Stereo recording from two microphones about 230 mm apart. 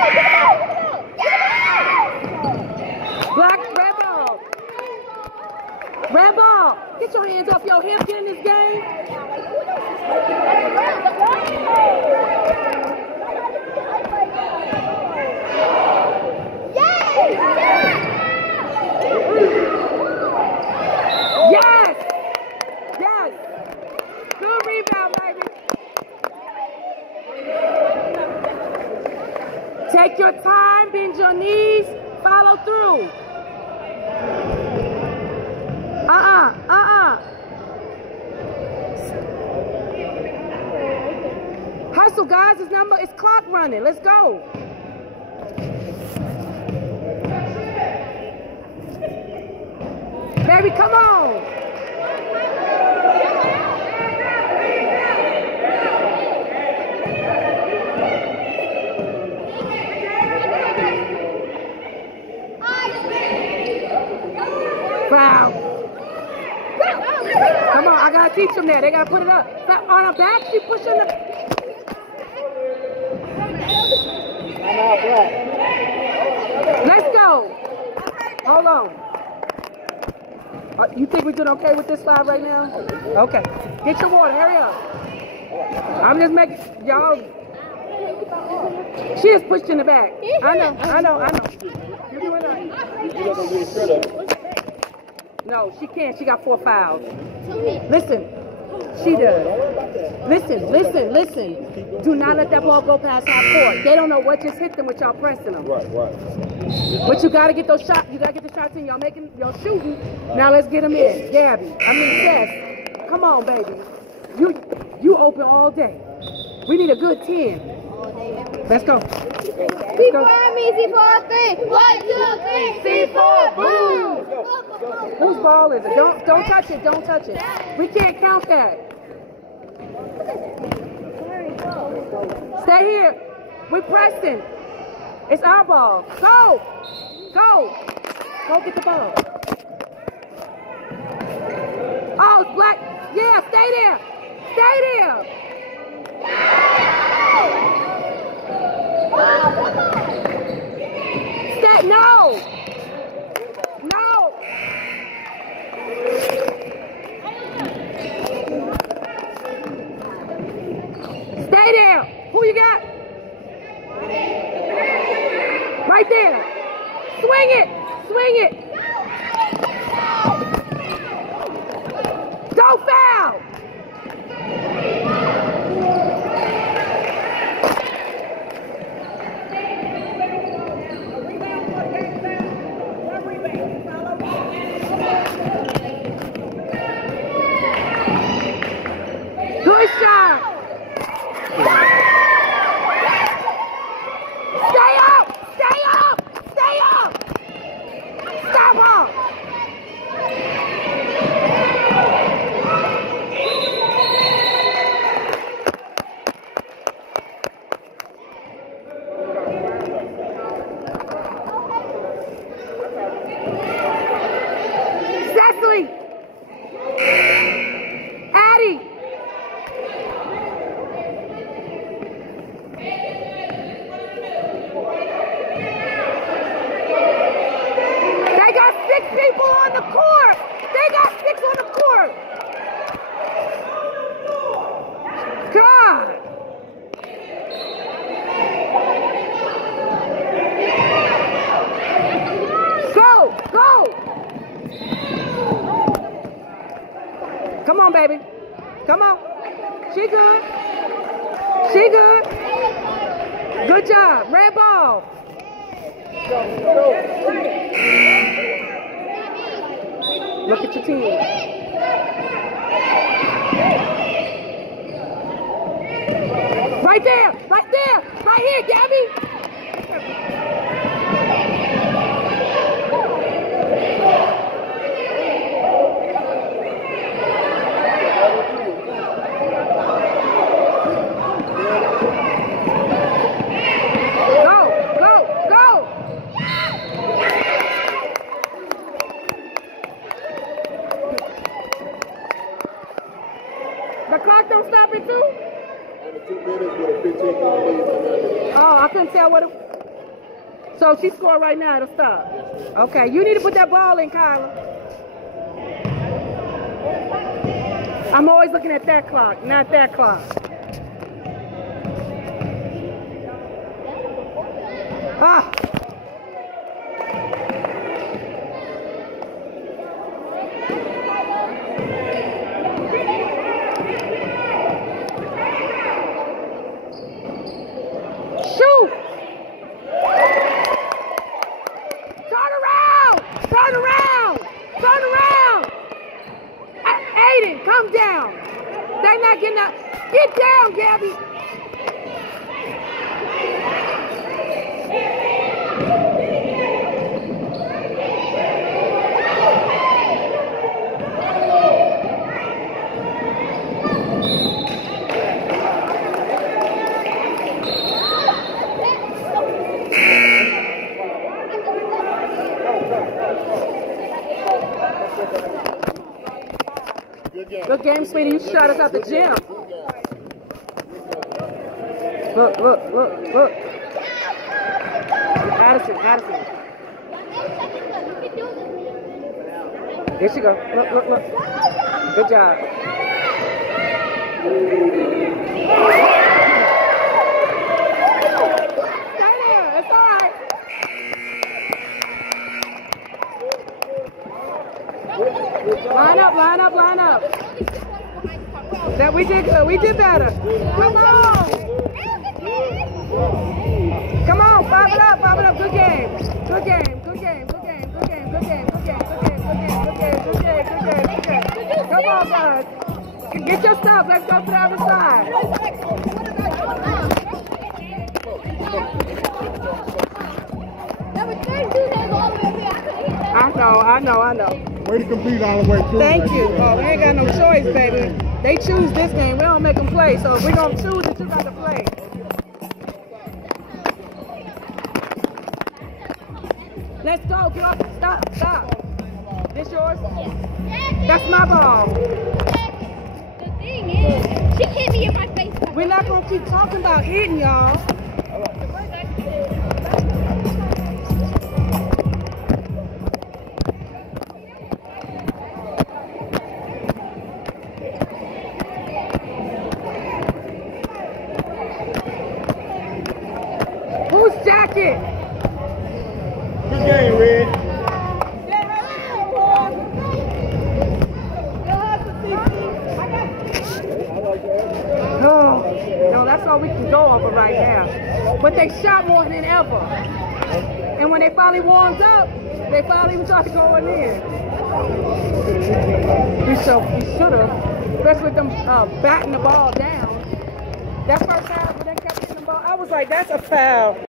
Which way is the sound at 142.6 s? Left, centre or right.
Right.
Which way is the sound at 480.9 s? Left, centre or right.
Right.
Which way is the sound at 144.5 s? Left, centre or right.
Right.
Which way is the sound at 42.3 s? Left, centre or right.
Right.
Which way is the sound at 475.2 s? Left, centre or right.
Right.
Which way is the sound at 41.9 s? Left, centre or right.
Right.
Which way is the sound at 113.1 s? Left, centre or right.
Right.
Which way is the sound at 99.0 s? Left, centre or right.
Right.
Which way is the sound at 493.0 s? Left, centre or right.
Centre.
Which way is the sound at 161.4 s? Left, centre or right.
Right.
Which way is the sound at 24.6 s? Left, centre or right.
Right.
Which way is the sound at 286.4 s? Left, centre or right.
Left.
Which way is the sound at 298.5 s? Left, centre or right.
Right.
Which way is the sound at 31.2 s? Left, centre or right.
Right.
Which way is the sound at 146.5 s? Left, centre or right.
Right.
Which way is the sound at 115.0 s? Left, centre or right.
Right.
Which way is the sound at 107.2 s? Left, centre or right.
Right.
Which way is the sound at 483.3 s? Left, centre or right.
Right.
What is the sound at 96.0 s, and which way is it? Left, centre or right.
Speech, right.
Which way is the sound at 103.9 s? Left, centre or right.
Right.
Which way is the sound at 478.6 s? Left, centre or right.
Right.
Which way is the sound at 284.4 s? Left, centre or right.
Right.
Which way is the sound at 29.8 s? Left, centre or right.
Right.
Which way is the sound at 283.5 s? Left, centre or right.
Right.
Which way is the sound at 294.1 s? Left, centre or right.
Right.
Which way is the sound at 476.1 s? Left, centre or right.
Right.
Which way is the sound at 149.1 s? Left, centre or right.
Right.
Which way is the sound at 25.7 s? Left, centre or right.
Right.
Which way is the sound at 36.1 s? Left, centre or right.
Right.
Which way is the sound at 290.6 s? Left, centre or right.
Right.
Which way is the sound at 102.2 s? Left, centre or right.
Right.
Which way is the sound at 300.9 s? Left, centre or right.
Right.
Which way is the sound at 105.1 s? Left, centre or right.
Right.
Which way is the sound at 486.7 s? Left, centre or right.
Right.